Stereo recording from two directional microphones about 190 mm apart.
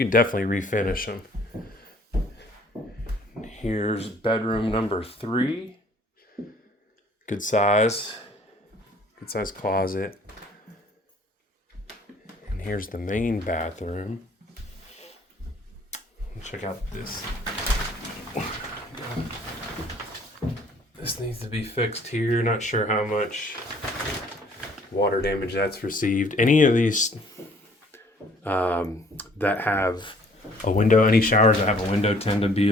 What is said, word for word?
You can definitely refinish them. Here's bedroom number three. Good size. Good size closet. And here's the main bathroom. Check out this. This needs to be fixed here. Not sure how much water damage that's received. Any of these um, that have a window, any showers that have a window tend to be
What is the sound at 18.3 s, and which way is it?
Speech, 40° left (ahead or behind).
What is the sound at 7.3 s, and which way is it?
Speech, 45° left (ahead or behind).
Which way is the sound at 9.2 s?
50° left (ahead or behind).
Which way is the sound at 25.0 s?
60° left (ahead or behind).